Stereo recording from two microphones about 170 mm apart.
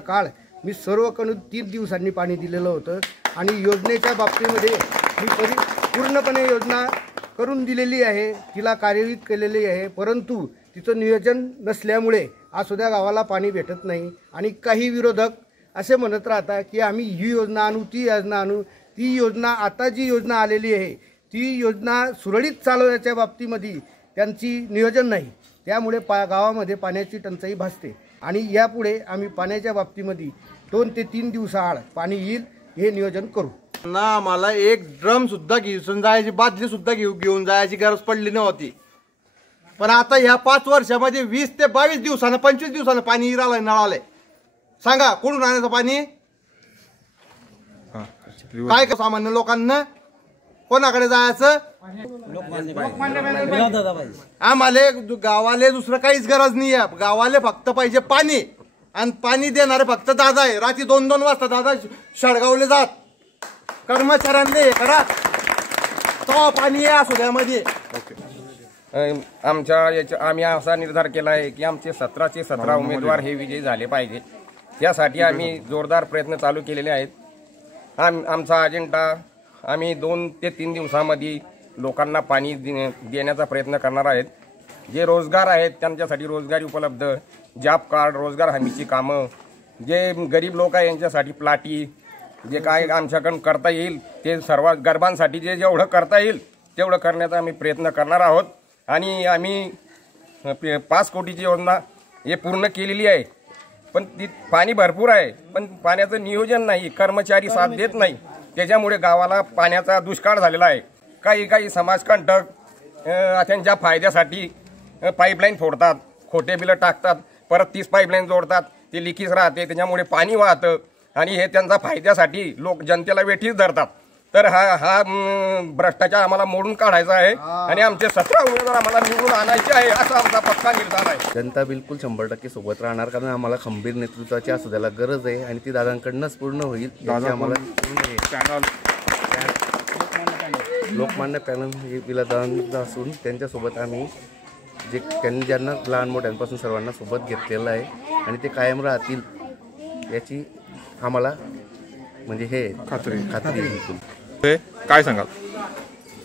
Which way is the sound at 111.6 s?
10° left (ahead or behind).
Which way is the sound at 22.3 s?
Centre (ahead or behind).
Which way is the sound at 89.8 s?
15° left (ahead or behind).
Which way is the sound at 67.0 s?
15° left (ahead or behind).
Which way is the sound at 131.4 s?
Centre (ahead or behind).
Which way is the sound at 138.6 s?
40° right (ahead or behind).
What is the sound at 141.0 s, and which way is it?
Speech, centre (ahead or behind).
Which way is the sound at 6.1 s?
5° right (ahead or behind).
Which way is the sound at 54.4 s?
5° left (ahead or behind).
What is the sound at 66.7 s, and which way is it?
A man's voice, 10° left (ahead or behind).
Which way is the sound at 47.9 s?
Centre (ahead or behind).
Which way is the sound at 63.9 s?
10° left (ahead or behind).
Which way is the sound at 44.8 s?
Centre (ahead or behind).